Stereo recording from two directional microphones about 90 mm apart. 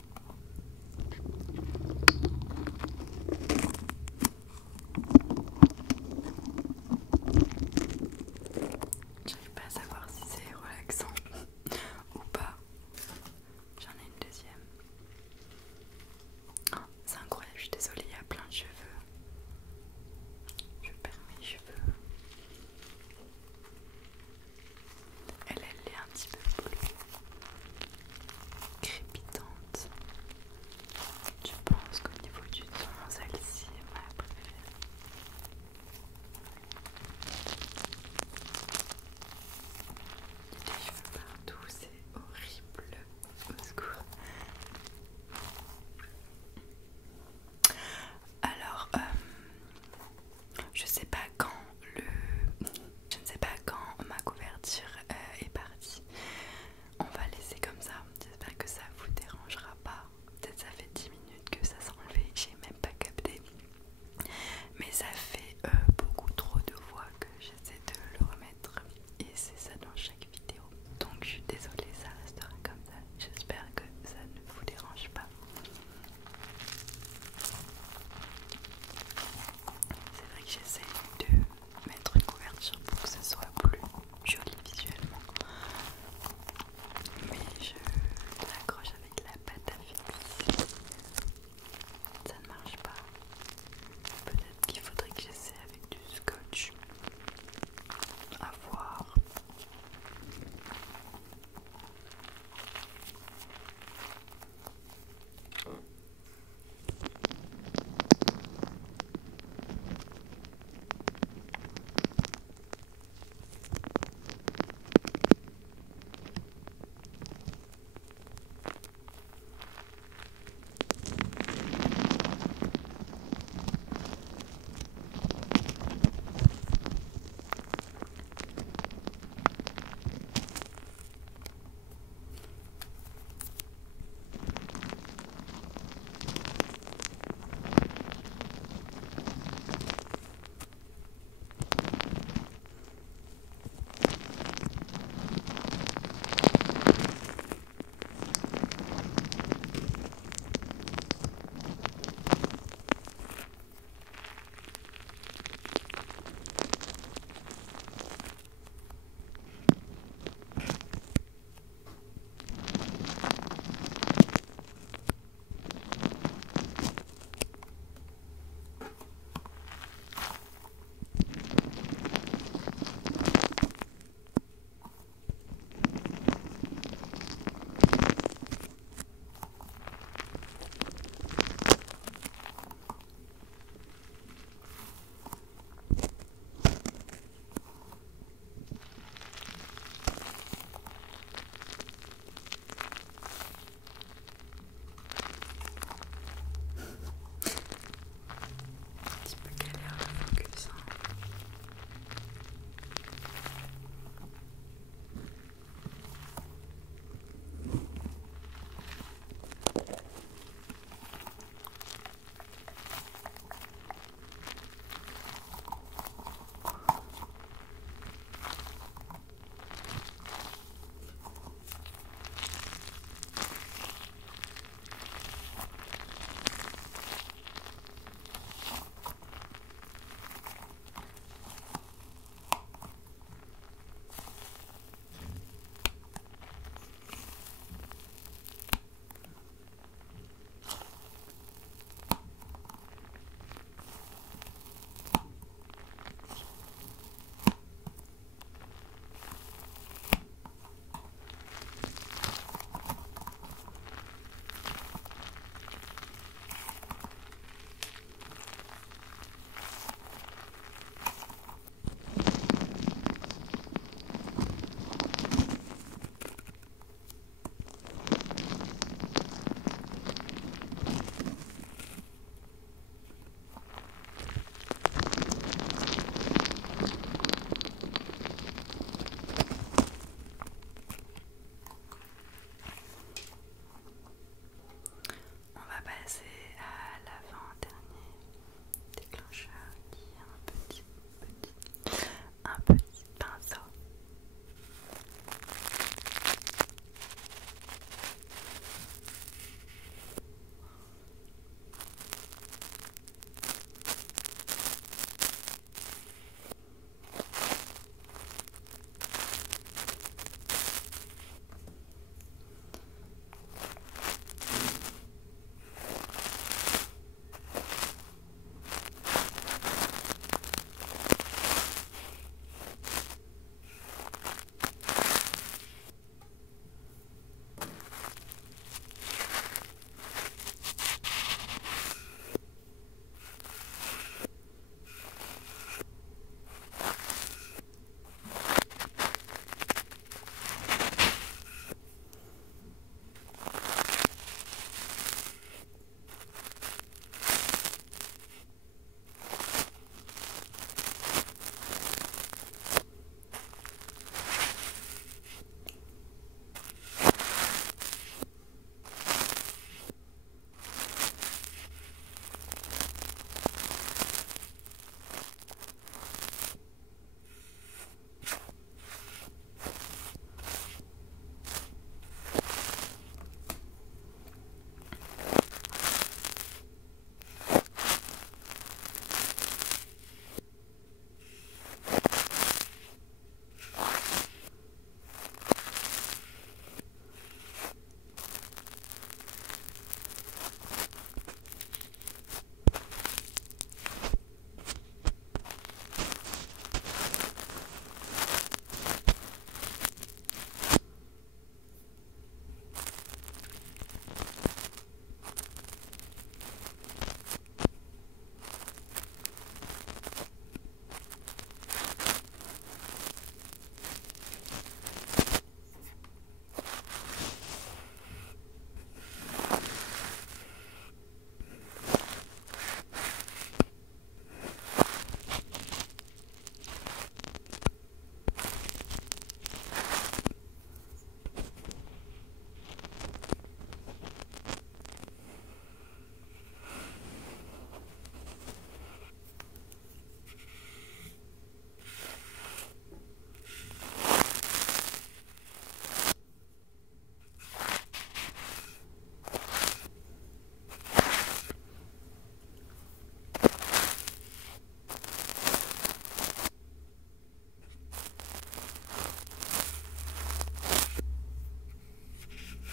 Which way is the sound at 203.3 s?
35° left (ahead or behind).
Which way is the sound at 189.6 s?
20° left (ahead or behind).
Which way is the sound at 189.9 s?
35° left (ahead or behind).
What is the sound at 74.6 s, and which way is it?
Whispering, 5° left (ahead or behind).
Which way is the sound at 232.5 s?
Centre (ahead or behind).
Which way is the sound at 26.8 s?
30° right (ahead or behind).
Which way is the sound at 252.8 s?
40° right (ahead or behind).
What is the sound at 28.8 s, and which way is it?
Whispering, 5° right (ahead or behind).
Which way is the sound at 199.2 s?
Centre (ahead or behind).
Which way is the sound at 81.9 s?
5° right (ahead or behind).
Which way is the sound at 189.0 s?
5° left (ahead or behind).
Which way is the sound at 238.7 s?
40° left (ahead or behind).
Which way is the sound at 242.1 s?
45° right (ahead or behind).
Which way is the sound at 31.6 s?
5° right (ahead or behind).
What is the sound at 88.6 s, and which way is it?
Whispering, centre (ahead or behind).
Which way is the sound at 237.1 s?
Centre (ahead or behind).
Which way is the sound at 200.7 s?
25° left (ahead or behind).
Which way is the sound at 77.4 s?
40° right (ahead or behind).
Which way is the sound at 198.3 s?
35° left (ahead or behind).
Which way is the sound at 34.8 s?
40° right (ahead or behind).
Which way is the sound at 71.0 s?
Centre (ahead or behind).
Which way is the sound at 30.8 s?
40° right (ahead or behind).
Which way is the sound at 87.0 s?
35° right (ahead or behind).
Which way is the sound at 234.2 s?
20° left (ahead or behind).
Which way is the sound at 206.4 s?
25° right (ahead or behind).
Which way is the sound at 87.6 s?
Centre (ahead or behind).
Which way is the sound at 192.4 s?
35° left (ahead or behind).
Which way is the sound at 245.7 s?
35° right (ahead or behind).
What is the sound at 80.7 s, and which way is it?
Whispering, 40° right (ahead or behind).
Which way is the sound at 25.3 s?
5° right (ahead or behind).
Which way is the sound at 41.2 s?
Centre (ahead or behind).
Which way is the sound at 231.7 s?
15° right (ahead or behind).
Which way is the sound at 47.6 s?
5° right (ahead or behind).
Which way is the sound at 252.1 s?
40° left (ahead or behind).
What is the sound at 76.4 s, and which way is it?
Crumpling, 25° right (ahead or behind).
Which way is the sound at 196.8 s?
Centre (ahead or behind).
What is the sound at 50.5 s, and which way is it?
Whispering, centre (ahead or behind).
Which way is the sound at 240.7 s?
40° right (ahead or behind).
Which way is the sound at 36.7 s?
45° right (ahead or behind).